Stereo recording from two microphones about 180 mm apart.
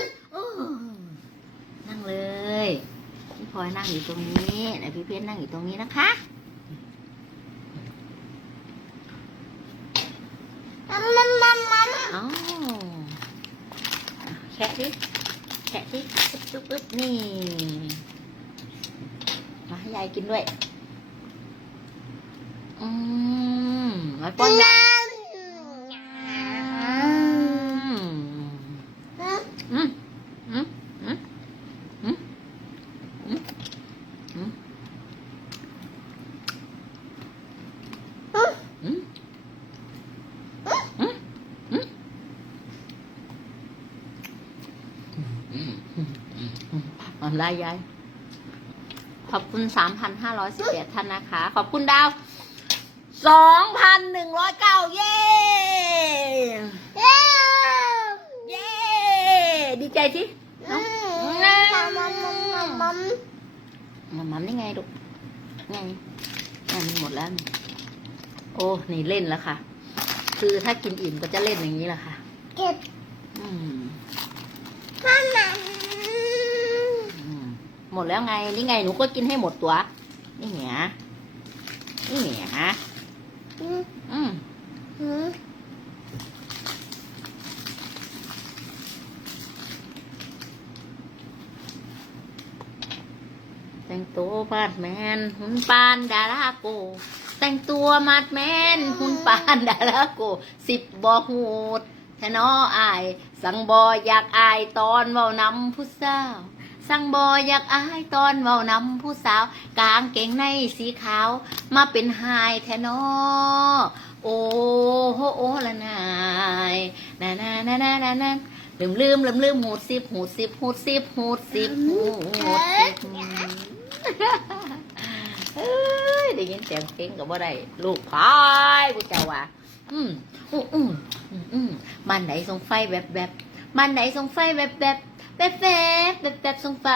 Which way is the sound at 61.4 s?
10° right (ahead or behind).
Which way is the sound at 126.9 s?
10° right (ahead or behind).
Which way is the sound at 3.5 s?
5° right (ahead or behind).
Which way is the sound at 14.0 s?
10° left (ahead or behind).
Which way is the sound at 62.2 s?
5° left (ahead or behind).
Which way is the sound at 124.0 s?
10° right (ahead or behind).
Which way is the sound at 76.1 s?
15° right (ahead or behind).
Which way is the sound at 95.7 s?
5° right (ahead or behind).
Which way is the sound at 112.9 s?
5° left (ahead or behind).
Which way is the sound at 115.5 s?
10° right (ahead or behind).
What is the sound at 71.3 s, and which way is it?
Speech, 10° left (ahead or behind).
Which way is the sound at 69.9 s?
5° left (ahead or behind).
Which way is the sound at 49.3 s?
Centre (ahead or behind).